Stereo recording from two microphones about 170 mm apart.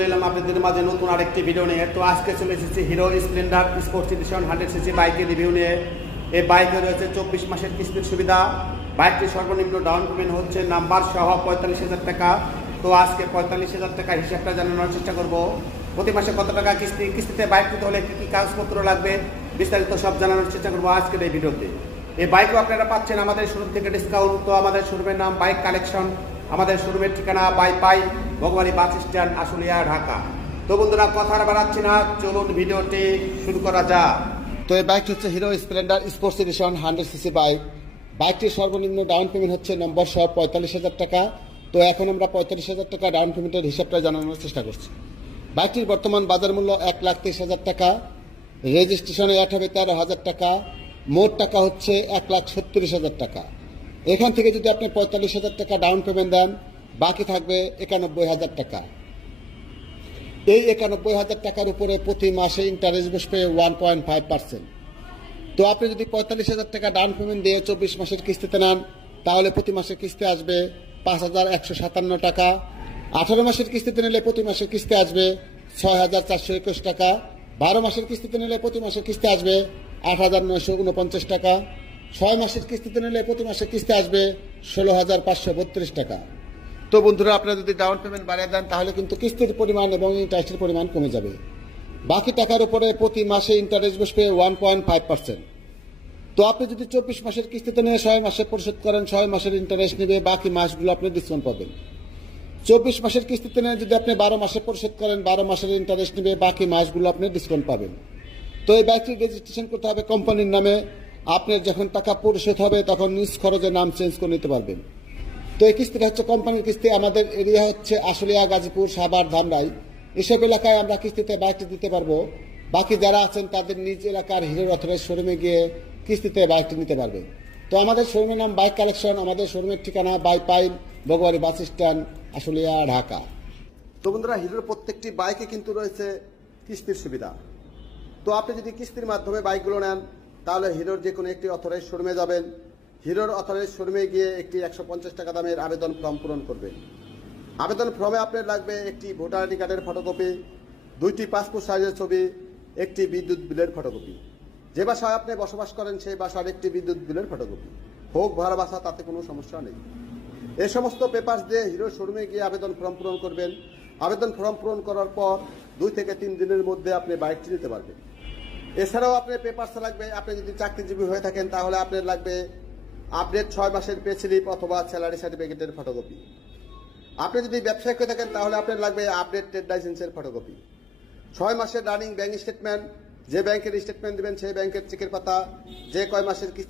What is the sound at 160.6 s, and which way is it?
A man's voice, centre (ahead or behind).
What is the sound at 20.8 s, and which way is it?
A woman's voice, 10° right (ahead or behind).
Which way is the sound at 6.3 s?
10° right (ahead or behind).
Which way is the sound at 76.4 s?
Centre (ahead or behind).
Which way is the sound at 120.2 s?
Centre (ahead or behind).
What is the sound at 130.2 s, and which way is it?
A man's voice, centre (ahead or behind).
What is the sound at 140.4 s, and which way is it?
A man's voice, centre (ahead or behind).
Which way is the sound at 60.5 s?
Centre (ahead or behind).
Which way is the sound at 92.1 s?
Centre (ahead or behind).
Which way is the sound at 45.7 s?
Centre (ahead or behind).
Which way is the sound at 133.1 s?
Centre (ahead or behind).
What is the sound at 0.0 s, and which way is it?
A woman's voice, 15° right (ahead or behind).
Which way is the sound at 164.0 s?
Centre (ahead or behind).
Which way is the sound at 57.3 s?
Centre (ahead or behind).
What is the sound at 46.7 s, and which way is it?
A man's voice, centre (ahead or behind).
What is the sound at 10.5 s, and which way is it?
A woman's voice, 10° right (ahead or behind).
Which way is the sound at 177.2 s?
Centre (ahead or behind).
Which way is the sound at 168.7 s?
Centre (ahead or behind).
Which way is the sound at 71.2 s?
Centre (ahead or behind).